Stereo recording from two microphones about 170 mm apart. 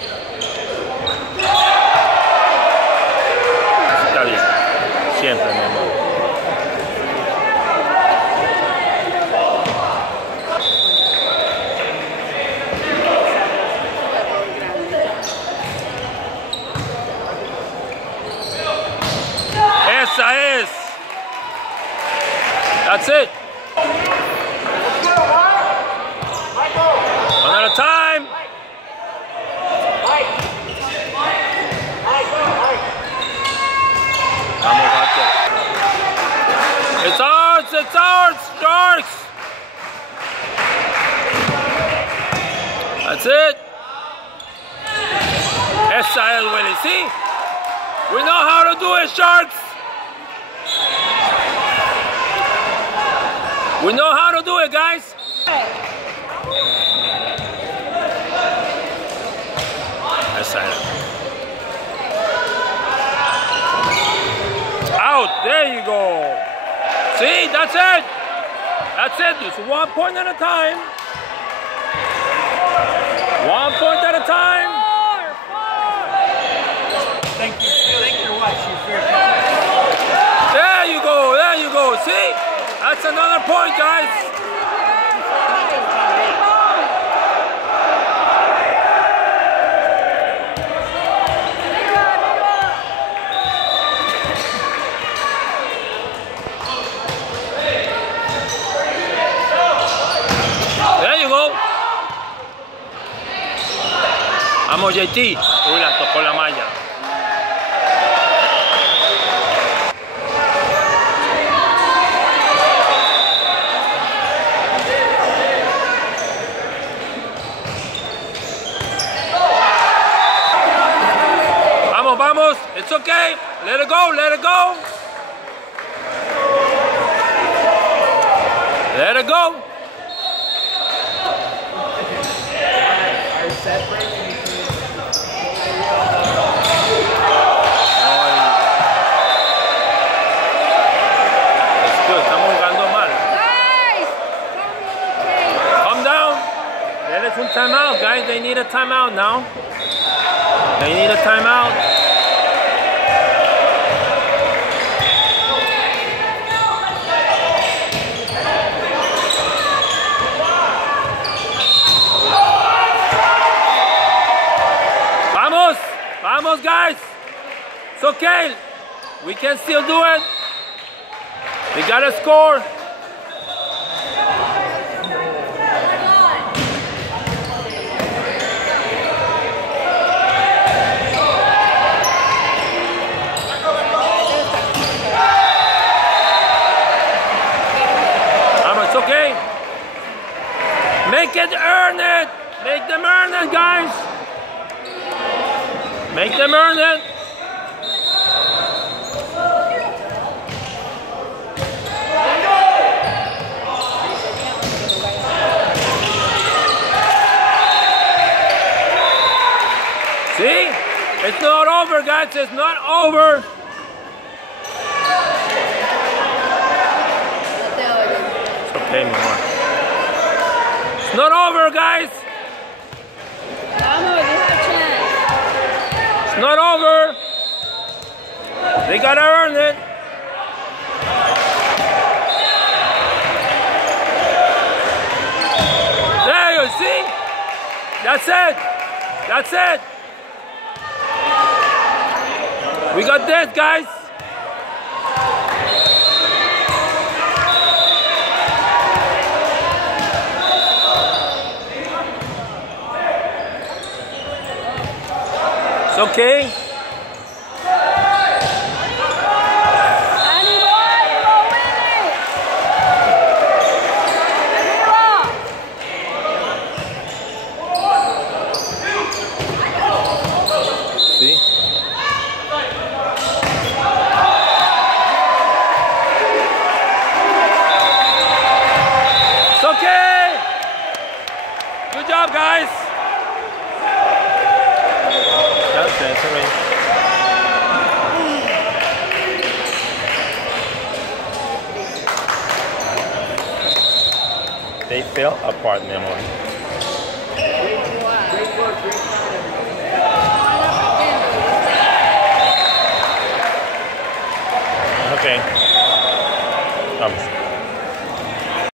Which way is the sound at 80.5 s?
10° right (ahead or behind).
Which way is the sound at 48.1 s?
10° right (ahead or behind).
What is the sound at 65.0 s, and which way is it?
Basketball bounce, 5° left (ahead or behind).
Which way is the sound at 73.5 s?
15° left (ahead or behind).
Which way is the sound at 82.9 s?
15° right (ahead or behind).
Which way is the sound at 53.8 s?
10° right (ahead or behind).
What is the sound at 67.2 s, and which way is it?
A man's voice, centre (ahead or behind).